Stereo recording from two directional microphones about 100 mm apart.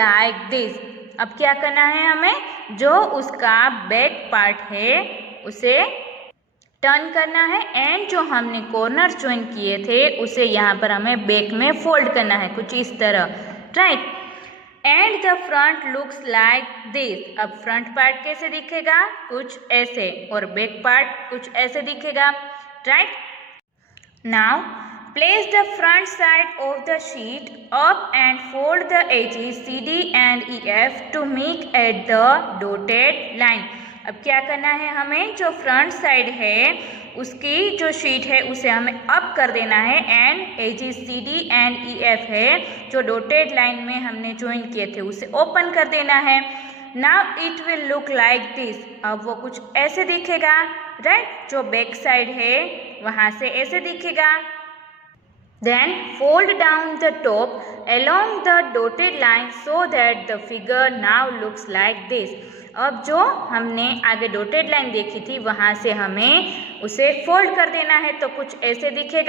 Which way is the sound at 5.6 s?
30° left (ahead or behind).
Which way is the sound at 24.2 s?
25° left (ahead or behind).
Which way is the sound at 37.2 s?
35° left (ahead or behind).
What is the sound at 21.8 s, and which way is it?
A woman's voice, 30° left (ahead or behind).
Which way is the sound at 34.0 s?
40° left (ahead or behind).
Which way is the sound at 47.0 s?
30° left (ahead or behind).